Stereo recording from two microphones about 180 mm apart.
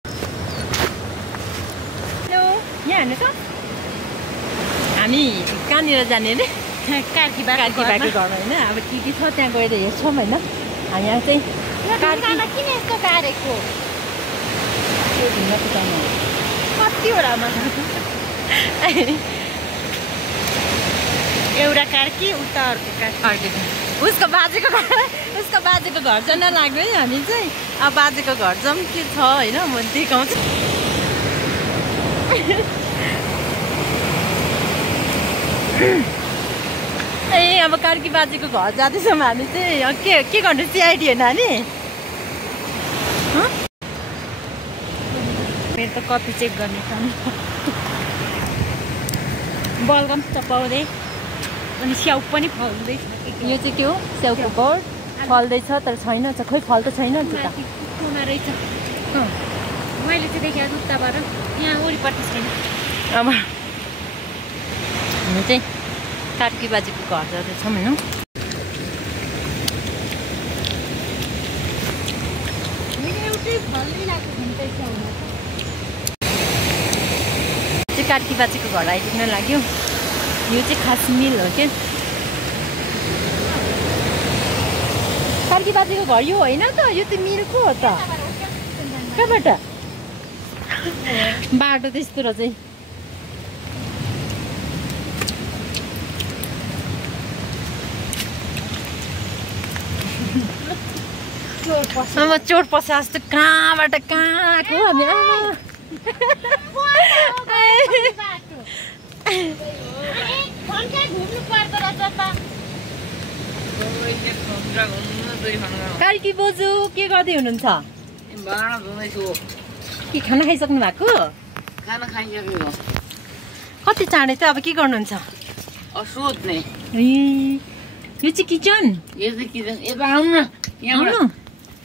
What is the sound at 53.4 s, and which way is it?
Speech, 20° right (ahead or behind).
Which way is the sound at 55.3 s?
15° right (ahead or behind).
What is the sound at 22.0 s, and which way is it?
Speech, 10° left (ahead or behind).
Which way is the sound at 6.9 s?
15° left (ahead or behind).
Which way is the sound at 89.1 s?
35° right (ahead or behind).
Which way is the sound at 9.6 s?
25° right (ahead or behind).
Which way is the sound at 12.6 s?
20° left (ahead or behind).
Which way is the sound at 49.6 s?
45° left (ahead or behind).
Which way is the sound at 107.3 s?
40° right (ahead or behind).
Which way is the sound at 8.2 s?
40° right (ahead or behind).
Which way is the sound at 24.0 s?
15° right (ahead or behind).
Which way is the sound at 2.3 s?
50° right (ahead or behind).